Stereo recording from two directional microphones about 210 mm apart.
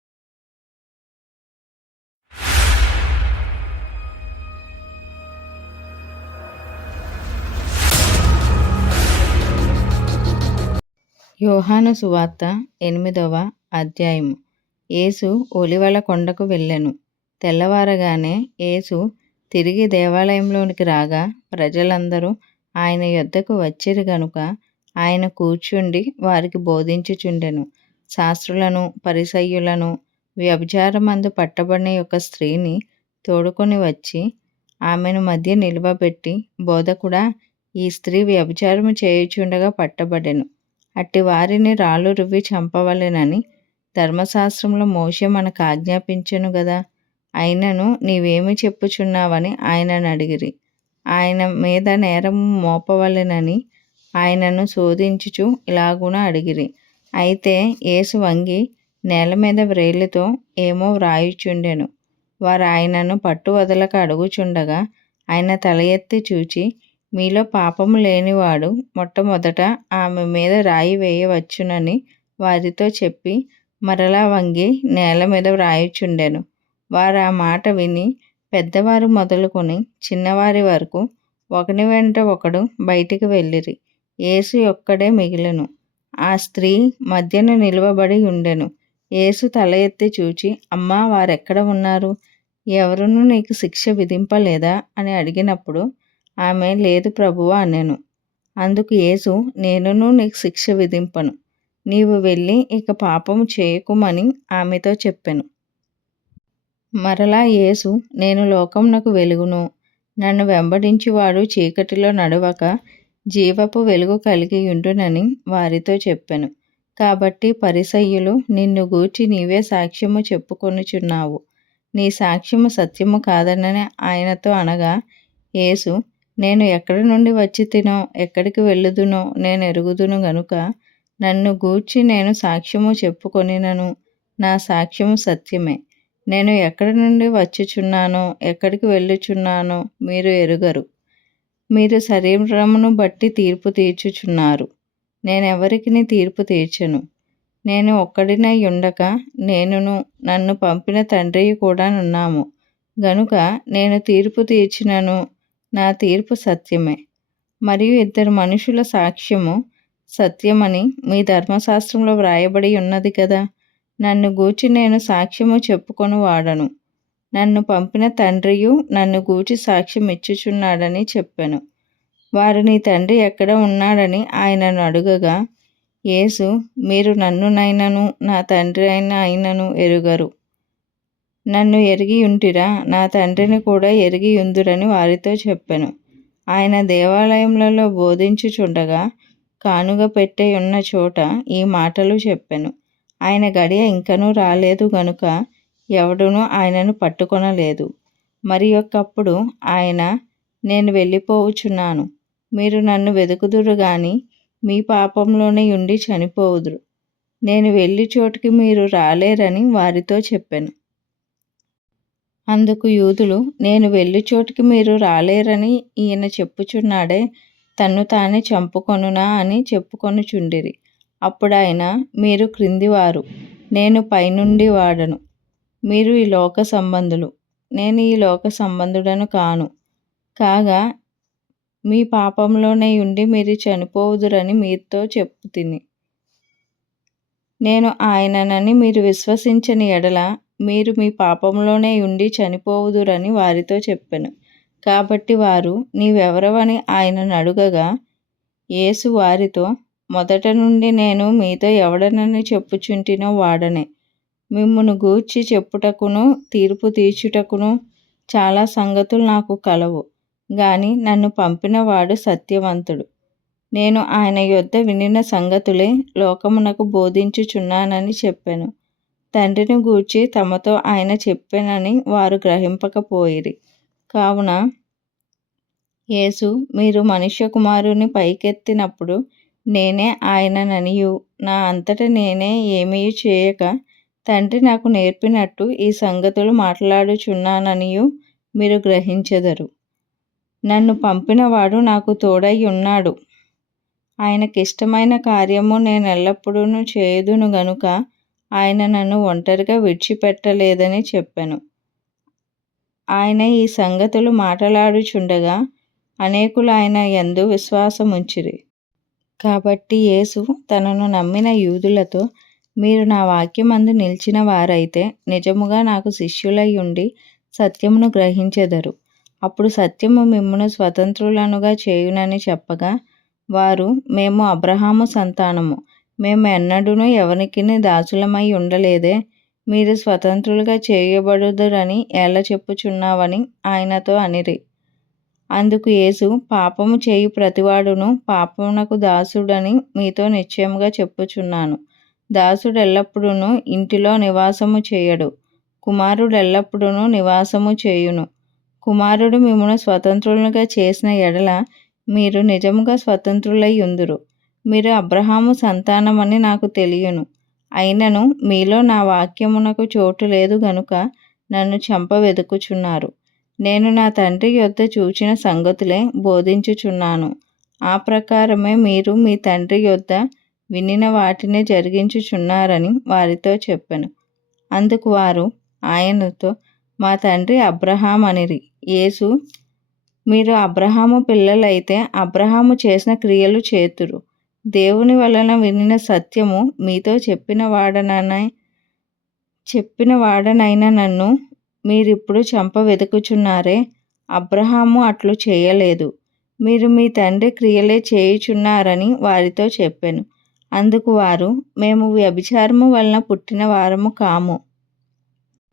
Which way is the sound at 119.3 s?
40° left (ahead or behind).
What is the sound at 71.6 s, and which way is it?
Speech, 40° left (ahead or behind).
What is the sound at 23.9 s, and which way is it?
Speech, 40° left (ahead or behind).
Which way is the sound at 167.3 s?
40° left (ahead or behind).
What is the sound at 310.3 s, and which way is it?
Speech, 30° left (ahead or behind).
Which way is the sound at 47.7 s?
35° left (ahead or behind).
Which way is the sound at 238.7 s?
30° left (ahead or behind).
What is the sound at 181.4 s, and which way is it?
Speech, 35° left (ahead or behind).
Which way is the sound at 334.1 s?
30° left (ahead or behind).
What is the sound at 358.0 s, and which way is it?
Speech, 30° left (ahead or behind).